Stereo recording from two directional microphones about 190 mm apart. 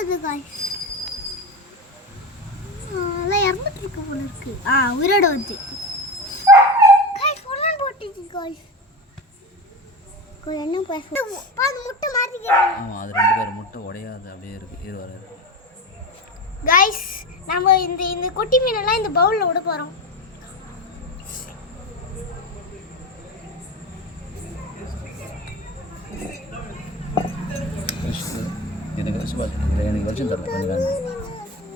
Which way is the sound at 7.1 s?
35° left (ahead or behind).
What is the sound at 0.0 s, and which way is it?
Speech, 45° left (ahead or behind).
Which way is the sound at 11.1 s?
15° left (ahead or behind).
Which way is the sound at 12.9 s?
45° left (ahead or behind).